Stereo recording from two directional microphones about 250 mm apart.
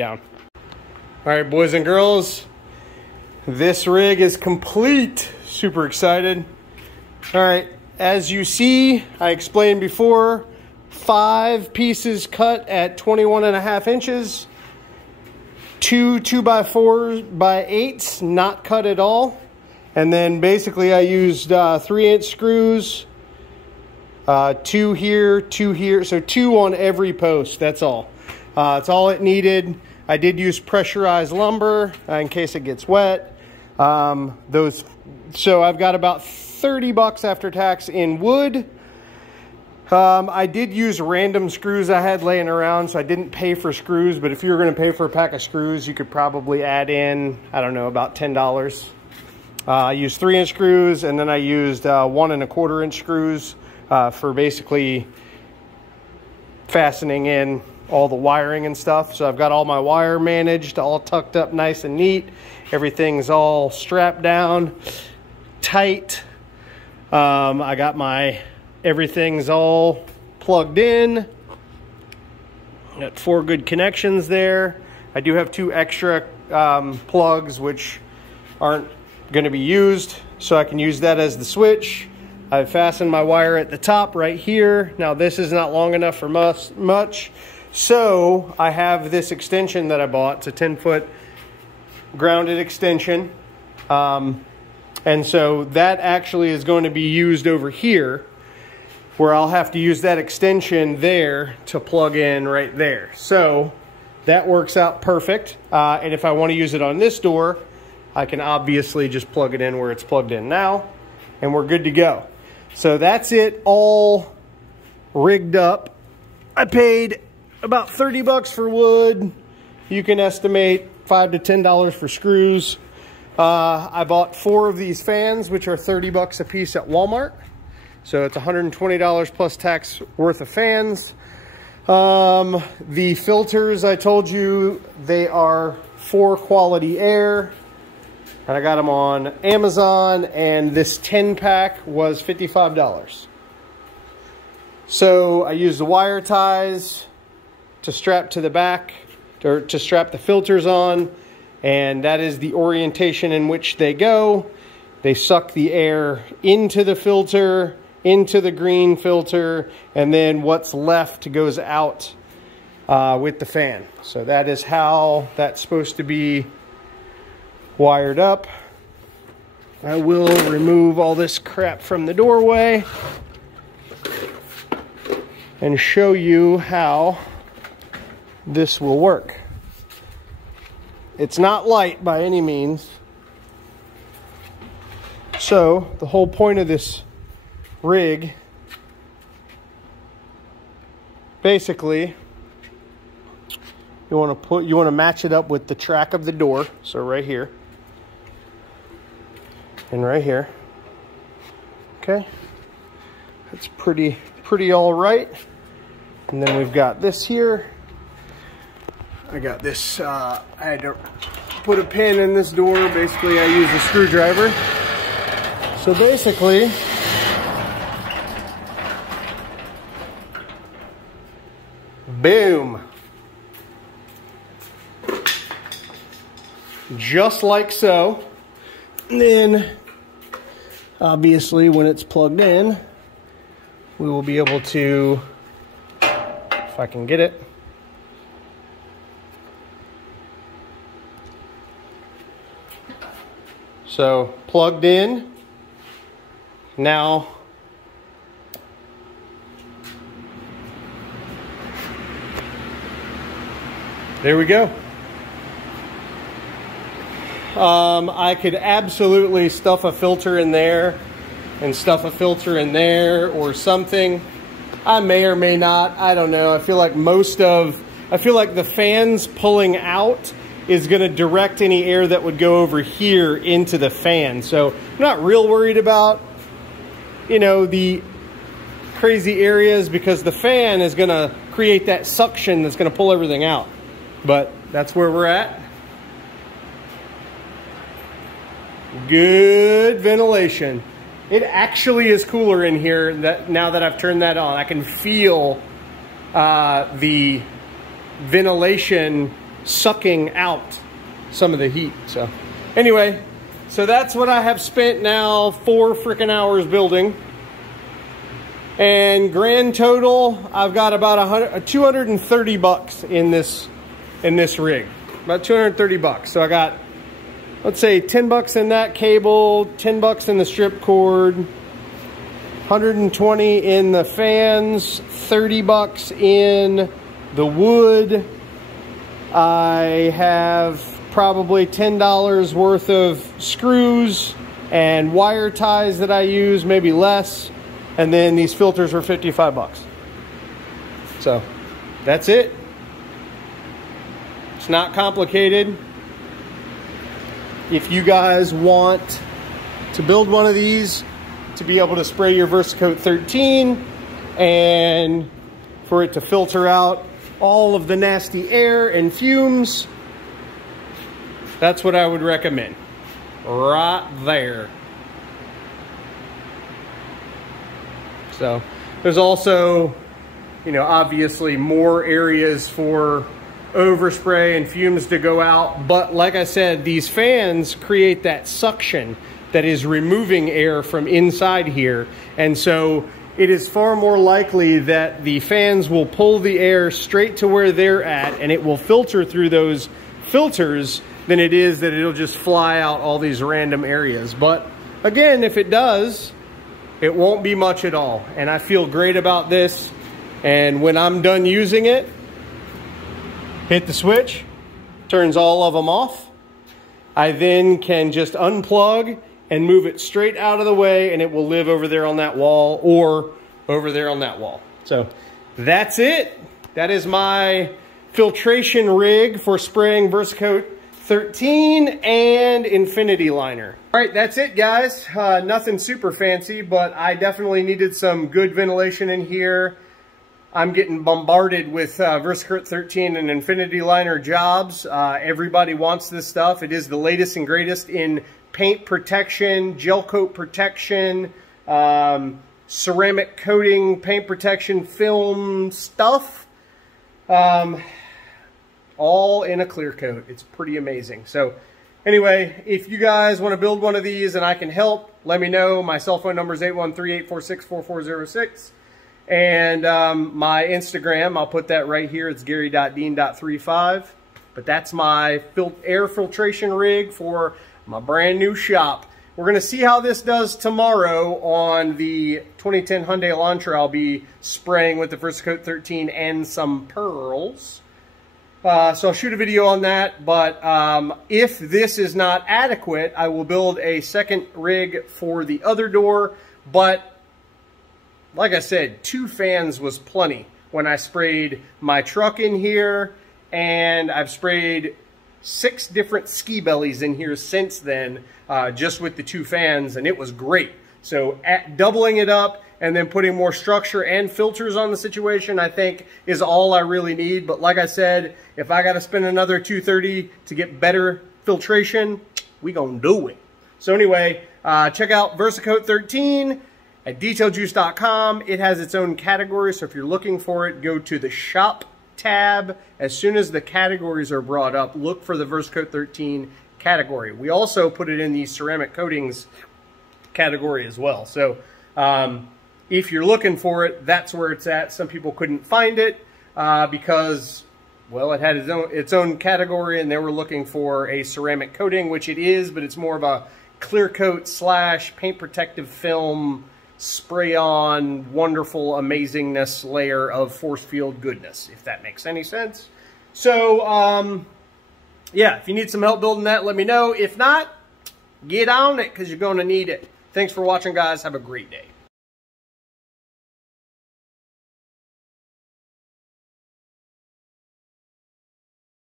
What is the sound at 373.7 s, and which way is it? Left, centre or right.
Speech, centre.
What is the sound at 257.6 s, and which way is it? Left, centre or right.
Speech, centre.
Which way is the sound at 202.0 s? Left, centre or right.
Centre.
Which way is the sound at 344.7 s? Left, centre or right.
Centre.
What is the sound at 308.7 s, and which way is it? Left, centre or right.
Speech, centre.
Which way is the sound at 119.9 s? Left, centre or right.
Centre.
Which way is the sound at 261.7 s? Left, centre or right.
Centre.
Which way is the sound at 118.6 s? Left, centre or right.
Centre.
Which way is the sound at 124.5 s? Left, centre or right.
Right.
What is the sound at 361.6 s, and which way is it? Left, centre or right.
Speech, centre.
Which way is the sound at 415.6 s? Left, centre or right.
Centre.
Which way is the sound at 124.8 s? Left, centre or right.
Centre.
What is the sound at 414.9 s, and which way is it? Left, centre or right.
Speech, centre.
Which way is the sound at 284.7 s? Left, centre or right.
Centre.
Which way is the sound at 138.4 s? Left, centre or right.
Centre.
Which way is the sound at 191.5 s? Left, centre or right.
Centre.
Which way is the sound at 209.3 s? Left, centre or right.
Centre.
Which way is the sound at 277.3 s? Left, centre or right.
Centre.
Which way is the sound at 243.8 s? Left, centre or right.
Centre.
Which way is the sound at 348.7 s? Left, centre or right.
Right.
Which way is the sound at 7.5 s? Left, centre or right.
Centre.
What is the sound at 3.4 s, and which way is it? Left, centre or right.
Speech, centre.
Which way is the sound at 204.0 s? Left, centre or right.
Centre.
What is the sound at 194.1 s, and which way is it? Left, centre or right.
Speech, right.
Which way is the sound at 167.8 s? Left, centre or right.
Centre.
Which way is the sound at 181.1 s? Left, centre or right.
Centre.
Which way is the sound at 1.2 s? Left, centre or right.
Centre.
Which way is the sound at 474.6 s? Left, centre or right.
Centre.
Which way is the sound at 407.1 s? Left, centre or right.
Centre.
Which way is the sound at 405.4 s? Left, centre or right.
Centre.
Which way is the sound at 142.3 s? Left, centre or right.
Centre.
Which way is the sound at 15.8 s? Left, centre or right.
Centre.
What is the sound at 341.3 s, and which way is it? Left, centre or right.
Speech, centre.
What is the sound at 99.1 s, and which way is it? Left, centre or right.
Speech, centre.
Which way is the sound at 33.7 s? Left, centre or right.
Centre.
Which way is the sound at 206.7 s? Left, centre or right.
Centre.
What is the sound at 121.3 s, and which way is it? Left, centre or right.
Speech, right.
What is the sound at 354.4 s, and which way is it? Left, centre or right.
Speech, centre.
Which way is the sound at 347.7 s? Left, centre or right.
Centre.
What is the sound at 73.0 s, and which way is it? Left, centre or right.
Speech, centre.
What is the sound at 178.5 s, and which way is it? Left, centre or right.
Speech, centre.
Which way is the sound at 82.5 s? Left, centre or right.
Centre.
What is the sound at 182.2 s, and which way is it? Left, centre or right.
Speech, right.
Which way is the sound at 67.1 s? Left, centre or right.
Centre.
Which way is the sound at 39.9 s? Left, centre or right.
Centre.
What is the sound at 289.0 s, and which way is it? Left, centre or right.
Speech, centre.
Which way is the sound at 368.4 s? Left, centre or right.
Centre.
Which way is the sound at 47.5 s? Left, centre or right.
Centre.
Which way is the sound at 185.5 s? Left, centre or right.
Centre.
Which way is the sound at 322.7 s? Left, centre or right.
Centre.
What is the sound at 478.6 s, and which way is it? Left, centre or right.
Speech, centre.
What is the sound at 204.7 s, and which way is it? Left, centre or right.
Speech, centre.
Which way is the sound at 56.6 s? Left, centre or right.
Centre.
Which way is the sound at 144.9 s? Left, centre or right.
Centre.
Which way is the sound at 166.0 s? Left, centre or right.
Centre.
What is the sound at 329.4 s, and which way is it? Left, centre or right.
Speech, centre.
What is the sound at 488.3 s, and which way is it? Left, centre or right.
Speech, centre.